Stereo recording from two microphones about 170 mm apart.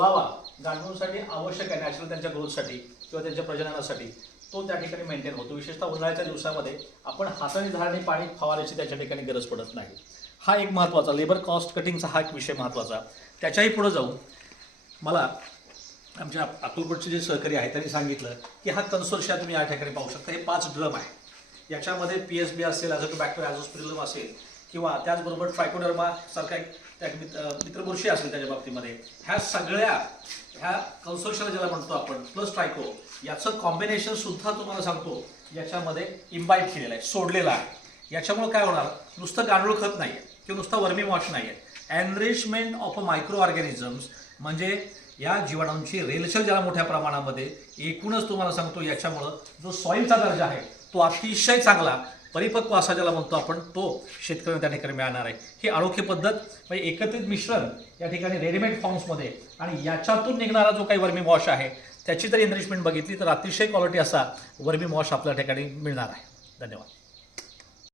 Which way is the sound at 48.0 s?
20° right (ahead or behind).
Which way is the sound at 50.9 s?
5° right (ahead or behind).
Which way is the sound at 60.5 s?
Centre (ahead or behind).